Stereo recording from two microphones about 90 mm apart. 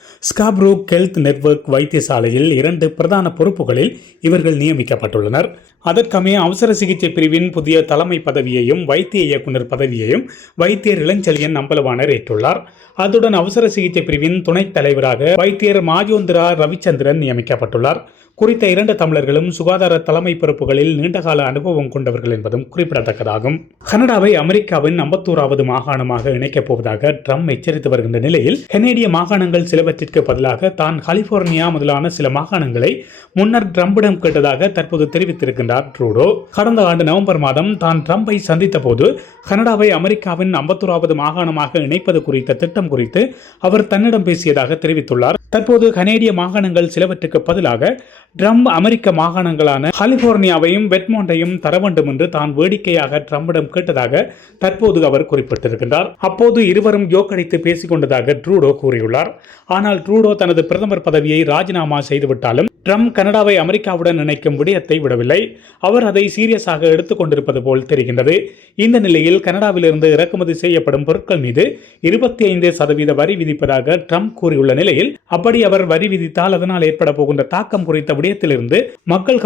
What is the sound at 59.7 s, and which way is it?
A man's voice, 25° left (ahead or behind).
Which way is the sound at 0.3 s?
50° left (ahead or behind).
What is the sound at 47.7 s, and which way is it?
A man's voice, 30° left (ahead or behind).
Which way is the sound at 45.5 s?
15° left (ahead or behind).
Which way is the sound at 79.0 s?
15° left (ahead or behind).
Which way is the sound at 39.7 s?
30° left (ahead or behind).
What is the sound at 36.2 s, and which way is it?
A man's voice, 25° left (ahead or behind).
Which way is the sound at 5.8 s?
25° left (ahead or behind).